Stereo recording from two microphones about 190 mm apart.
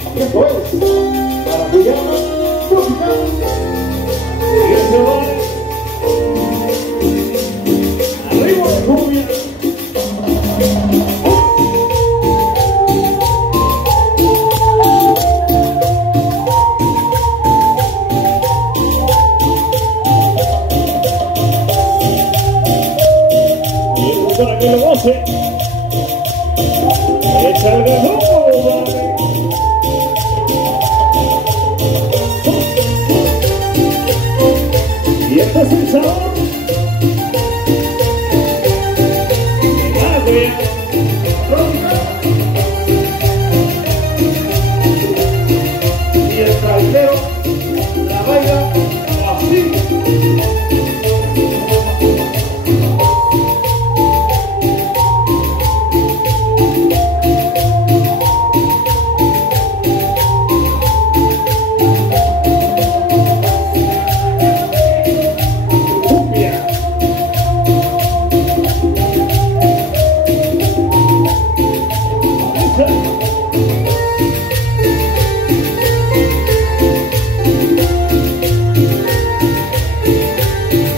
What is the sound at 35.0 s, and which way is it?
Music, 50° right (ahead or behind).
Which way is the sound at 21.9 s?
40° right (ahead or behind).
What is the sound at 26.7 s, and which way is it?
Music, 40° right (ahead or behind).